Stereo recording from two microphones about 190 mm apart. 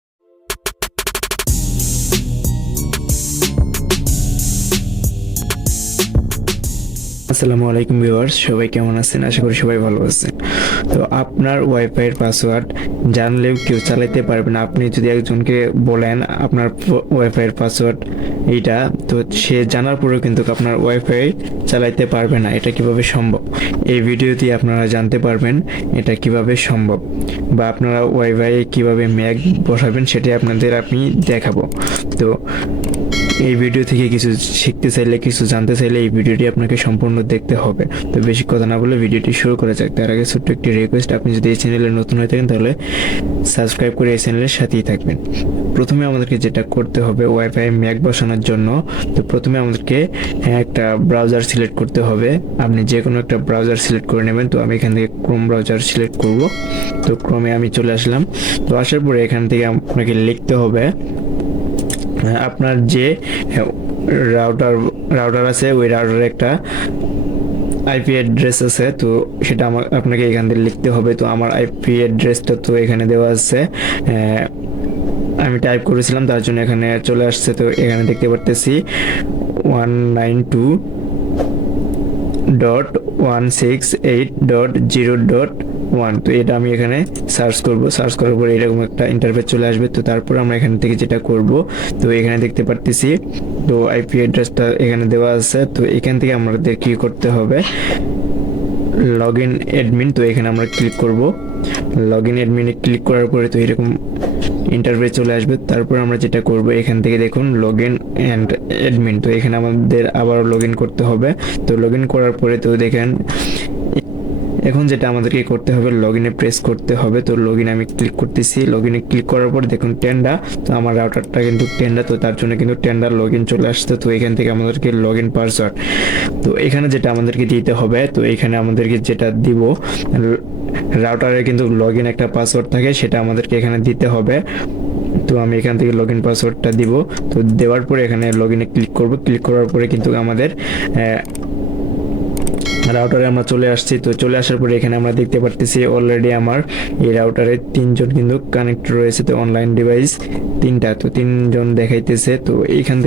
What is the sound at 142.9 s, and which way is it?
Speech, 50° right (ahead or behind).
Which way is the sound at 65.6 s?
50° right (ahead or behind).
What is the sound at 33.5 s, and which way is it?
Speech, 55° right (ahead or behind).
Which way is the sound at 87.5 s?
50° right (ahead or behind).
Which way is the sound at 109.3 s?
50° right (ahead or behind).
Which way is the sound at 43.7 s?
50° right (ahead or behind).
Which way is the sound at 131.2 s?
50° right (ahead or behind).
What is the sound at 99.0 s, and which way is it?
Speech, 50° right (ahead or behind).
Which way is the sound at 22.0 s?
45° right (ahead or behind).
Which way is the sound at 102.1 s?
50° right (ahead or behind).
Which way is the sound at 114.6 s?
50° right (ahead or behind).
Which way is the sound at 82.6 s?
50° right (ahead or behind).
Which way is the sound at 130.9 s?
50° right (ahead or behind).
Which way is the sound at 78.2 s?
50° right (ahead or behind).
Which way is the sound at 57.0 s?
55° right (ahead or behind).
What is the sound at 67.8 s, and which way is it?
Speech, 50° right (ahead or behind).